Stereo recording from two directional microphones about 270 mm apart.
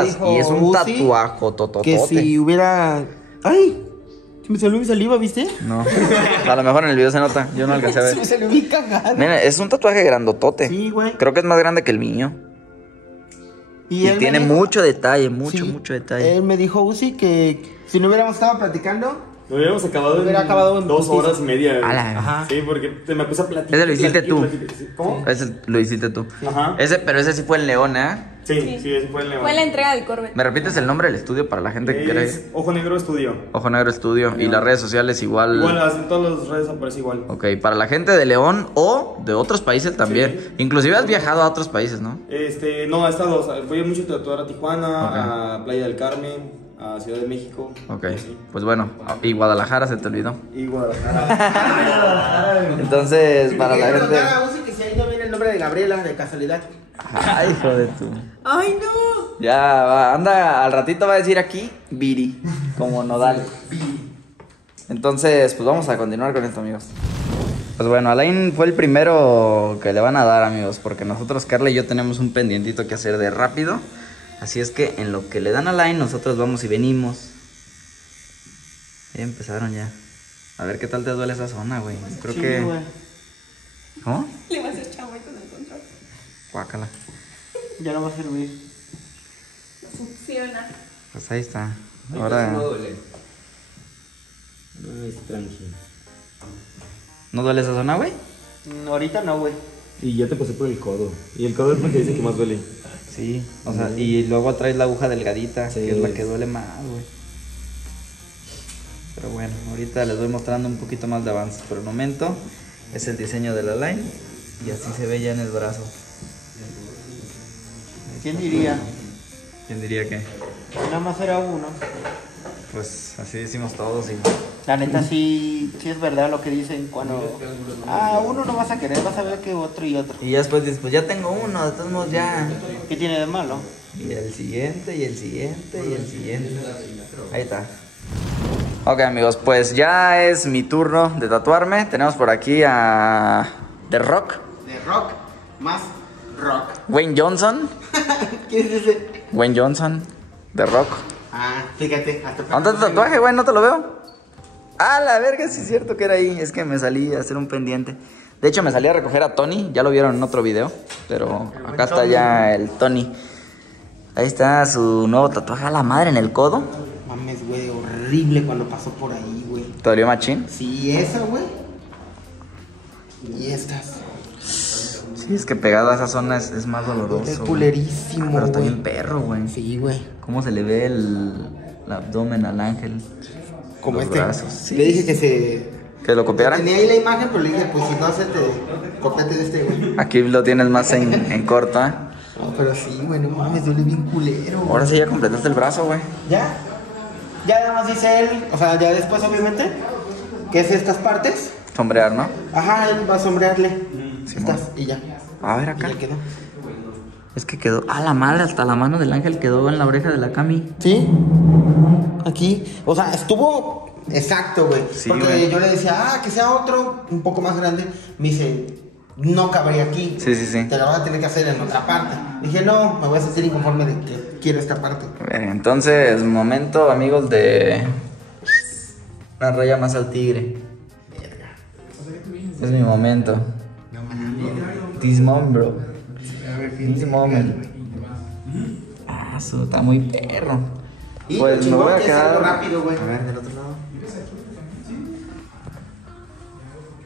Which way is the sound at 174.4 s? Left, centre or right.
Left.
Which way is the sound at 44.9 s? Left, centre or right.
Centre.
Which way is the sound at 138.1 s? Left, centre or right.
Centre.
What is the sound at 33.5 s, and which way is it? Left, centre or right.
Speech, centre.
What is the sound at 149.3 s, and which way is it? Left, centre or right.
Speech, centre.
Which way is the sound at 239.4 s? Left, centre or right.
Centre.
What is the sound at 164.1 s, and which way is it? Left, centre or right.
Speech, centre.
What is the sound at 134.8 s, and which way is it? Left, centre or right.
Speech, centre.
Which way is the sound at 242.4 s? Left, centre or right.
Centre.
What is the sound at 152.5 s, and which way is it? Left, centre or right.
Speech, centre.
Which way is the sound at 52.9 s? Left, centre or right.
Centre.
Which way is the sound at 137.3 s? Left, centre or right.
Centre.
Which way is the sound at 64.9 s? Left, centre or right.
Centre.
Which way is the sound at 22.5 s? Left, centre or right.
Centre.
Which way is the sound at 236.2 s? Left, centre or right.
Centre.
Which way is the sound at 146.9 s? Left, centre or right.
Centre.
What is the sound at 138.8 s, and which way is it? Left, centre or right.
Speech, centre.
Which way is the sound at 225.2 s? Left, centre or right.
Centre.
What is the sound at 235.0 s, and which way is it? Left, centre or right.
A man's voice, centre.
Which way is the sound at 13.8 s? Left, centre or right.
Centre.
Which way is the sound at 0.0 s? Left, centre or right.
Centre.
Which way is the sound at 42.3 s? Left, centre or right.
Centre.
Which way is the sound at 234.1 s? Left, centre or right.
Centre.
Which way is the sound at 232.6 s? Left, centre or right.
Centre.